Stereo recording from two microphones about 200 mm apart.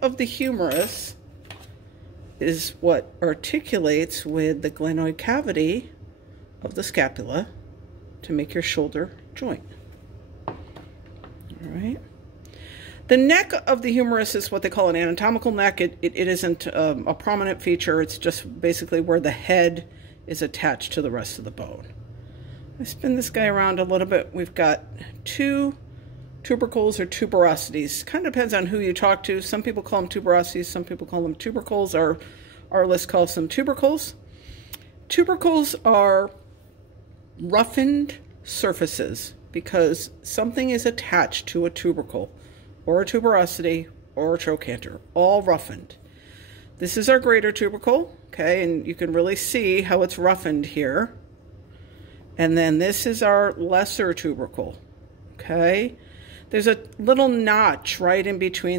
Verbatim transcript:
of the humerus is what articulates with the glenoid cavity of the scapula to make your shoulder joint. All right. The neck of the humerus is what they call an anatomical neck. It, it, it isn't um, a prominent feature. It's just basically where the head is attached to the rest of the bone. I spin this guy around a little bit. We've got two tubercles or tuberosities. Kind of depends on who you talk to. Some people call them tuberosities, some people call them tubercles. Our, our list calls them tubercles. Tubercles are roughened surfaces because something is attached to a tubercle or a tuberosity or a trochanter, all roughened. This is our greater tubercle, okay, and you can really see how it's roughened here. And then this is our lesser tubercle, okay? There's a little notch right in between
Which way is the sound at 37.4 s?
50° right (ahead or behind).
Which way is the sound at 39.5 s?
50° right (ahead or behind).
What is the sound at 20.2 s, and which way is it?
Speech, 50° right (ahead or behind).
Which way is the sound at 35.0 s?
50° right (ahead or behind).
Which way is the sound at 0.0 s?
50° right (ahead or behind).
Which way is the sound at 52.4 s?
50° right (ahead or behind).